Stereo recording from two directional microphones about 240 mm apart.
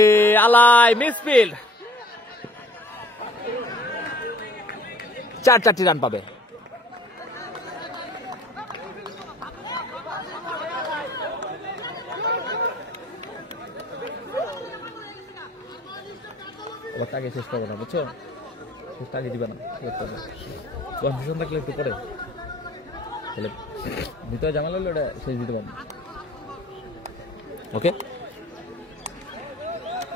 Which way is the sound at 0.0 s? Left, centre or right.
Centre.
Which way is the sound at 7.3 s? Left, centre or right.
Centre.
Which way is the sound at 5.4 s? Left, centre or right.
Centre.